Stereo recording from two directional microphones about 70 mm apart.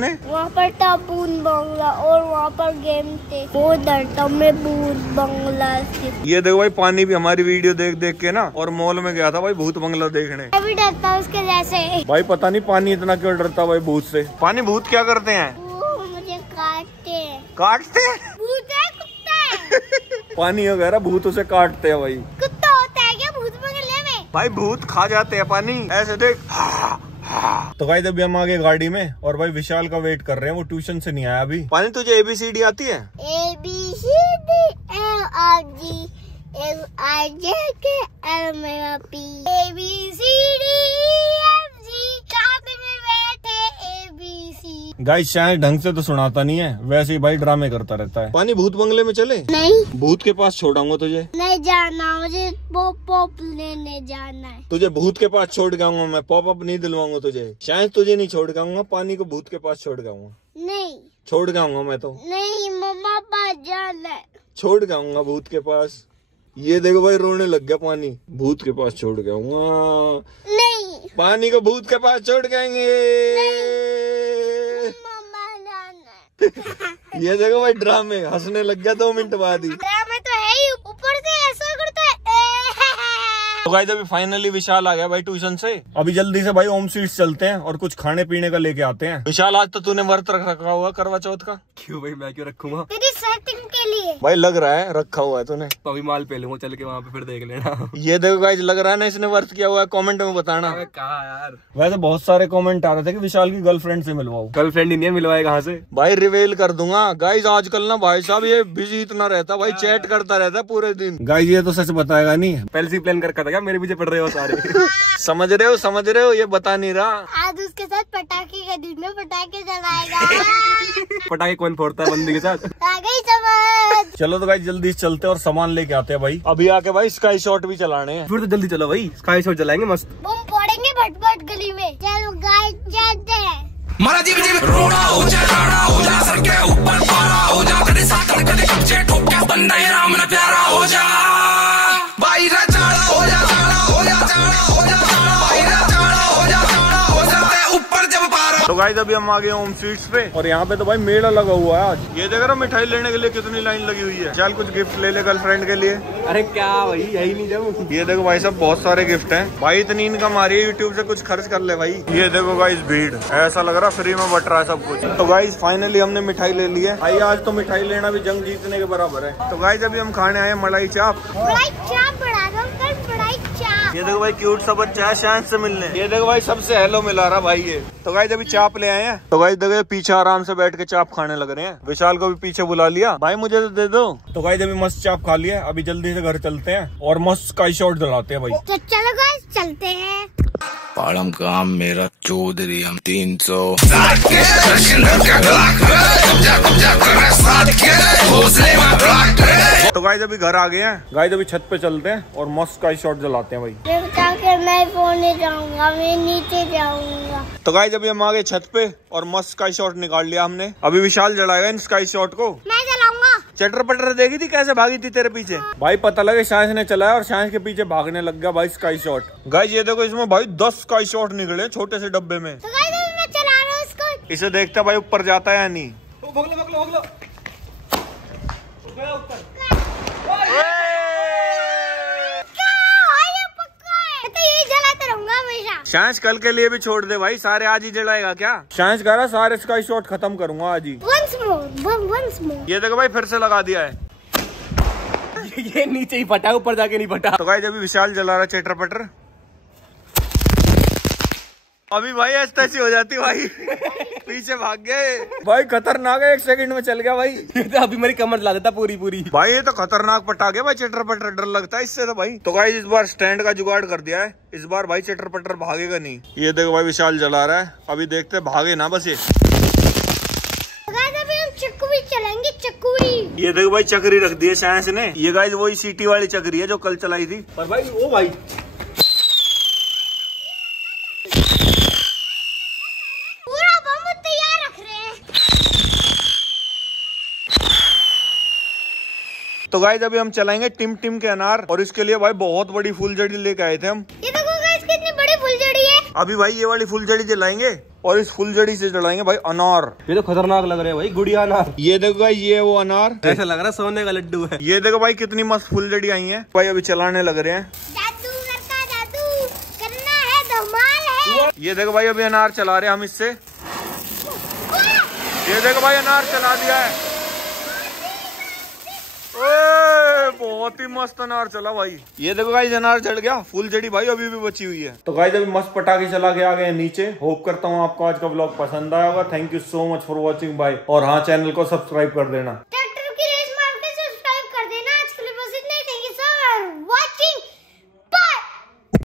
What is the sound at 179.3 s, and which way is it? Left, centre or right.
Speech, right.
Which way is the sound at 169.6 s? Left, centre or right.
Right.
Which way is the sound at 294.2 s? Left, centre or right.
Centre.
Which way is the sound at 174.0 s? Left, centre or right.
Right.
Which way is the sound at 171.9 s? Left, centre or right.
Centre.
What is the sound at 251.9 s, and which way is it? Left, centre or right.
Speech, right.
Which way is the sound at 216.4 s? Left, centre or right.
Right.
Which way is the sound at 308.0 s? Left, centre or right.
Centre.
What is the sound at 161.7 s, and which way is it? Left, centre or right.
Speech, right.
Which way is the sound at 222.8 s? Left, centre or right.
Centre.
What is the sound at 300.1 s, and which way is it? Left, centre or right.
A man's voice, centre.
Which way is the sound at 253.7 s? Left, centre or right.
Centre.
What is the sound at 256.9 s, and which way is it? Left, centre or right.
Speech, right.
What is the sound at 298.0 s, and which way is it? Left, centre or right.
A man's voice, right.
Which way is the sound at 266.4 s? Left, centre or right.
Right.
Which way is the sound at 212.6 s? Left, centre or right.
Centre.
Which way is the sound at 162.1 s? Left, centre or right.
Right.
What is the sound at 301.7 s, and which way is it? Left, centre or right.
Speech, centre.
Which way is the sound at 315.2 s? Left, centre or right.
Centre.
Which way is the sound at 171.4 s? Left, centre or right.
Centre.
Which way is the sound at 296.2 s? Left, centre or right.
Right.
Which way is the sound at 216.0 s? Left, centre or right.
Centre.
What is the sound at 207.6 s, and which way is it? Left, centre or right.
A man's voice, right.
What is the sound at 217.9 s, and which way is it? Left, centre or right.
Child singing, centre.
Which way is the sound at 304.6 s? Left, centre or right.
Right.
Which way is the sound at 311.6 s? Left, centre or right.
Centre.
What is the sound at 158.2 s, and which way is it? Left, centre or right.
Speech, right.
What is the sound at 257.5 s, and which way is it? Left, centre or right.
Speech, centre.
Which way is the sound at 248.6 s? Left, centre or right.
Right.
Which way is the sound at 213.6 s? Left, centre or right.
Right.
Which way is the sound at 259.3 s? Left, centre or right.
Right.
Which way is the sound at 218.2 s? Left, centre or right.
Right.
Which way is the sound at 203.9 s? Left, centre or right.
Right.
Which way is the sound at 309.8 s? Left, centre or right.
Centre.